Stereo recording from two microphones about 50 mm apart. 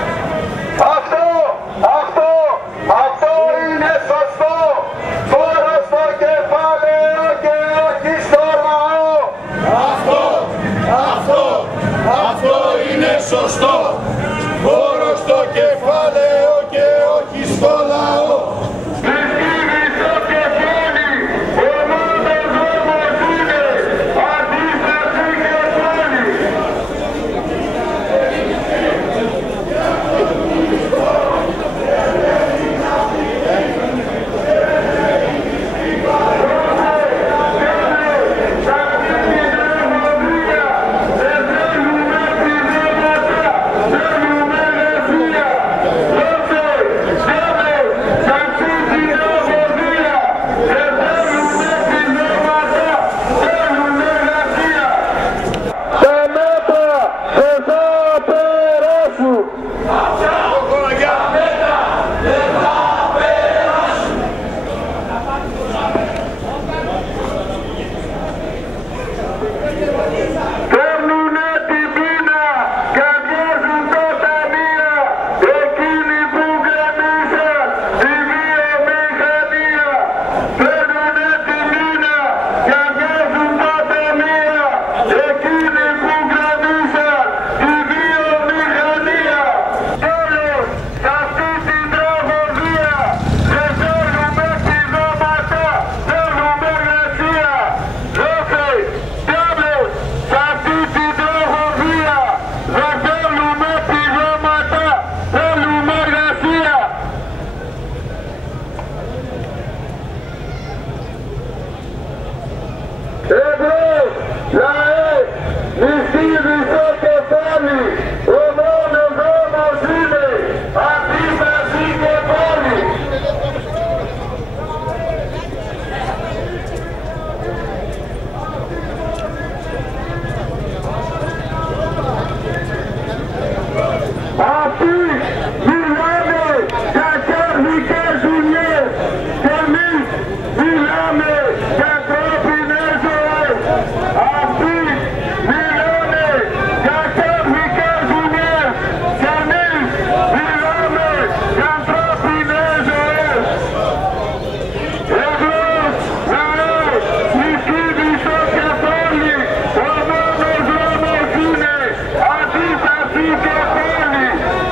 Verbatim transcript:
Σωστό, φόρο στο κεφάλαιο και όχι στο λαό. Ευθύνη στο κεφάλι, ομάδες όμως είναι, αντίσταση κεφάλι. Εμπρός, λαέ, νηστίδι στο κεφάλι, ο μόνος δρόμος είναι αντίσταση και πάλι. Αυτοί μιλάμε για κέρδικες δουλειές και εμείς μιλάμε για ανθρώπινες ζωές. Αυτοί μιλάνε για κέρδικες δουλειές και εμείς μιλάμε για ανθρώπινες ζωές. Εμπρός, λαέ, νηστίδι στο κεφάλι, ο μόνος δρόμος είναι αντίσταση και πάλι.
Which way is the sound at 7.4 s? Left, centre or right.
Right.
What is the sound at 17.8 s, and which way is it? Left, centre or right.
Choir, right.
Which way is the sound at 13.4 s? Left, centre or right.
Centre.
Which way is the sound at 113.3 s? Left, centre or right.
Centre.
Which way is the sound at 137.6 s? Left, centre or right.
Centre.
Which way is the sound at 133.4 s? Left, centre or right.
Centre.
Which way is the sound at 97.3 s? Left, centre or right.
Centre.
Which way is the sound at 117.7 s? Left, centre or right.
Centre.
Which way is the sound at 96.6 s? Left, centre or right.
Right.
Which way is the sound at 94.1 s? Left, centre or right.
Centre.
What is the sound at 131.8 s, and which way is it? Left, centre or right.
Vehicle, centre.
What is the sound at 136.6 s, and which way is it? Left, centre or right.
Run, centre.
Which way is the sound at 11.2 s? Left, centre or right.
Centre.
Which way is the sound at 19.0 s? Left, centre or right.
Centre.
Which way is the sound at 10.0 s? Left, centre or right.
Centre.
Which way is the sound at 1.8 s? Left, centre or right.
Centre.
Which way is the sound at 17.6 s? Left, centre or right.
Centre.